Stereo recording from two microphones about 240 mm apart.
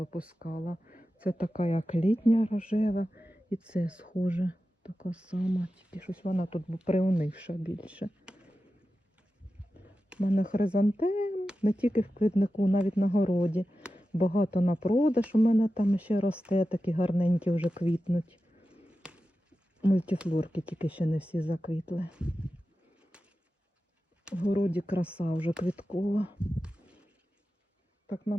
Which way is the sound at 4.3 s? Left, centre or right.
Centre.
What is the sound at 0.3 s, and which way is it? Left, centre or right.
Speech, left.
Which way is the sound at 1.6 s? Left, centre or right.
Left.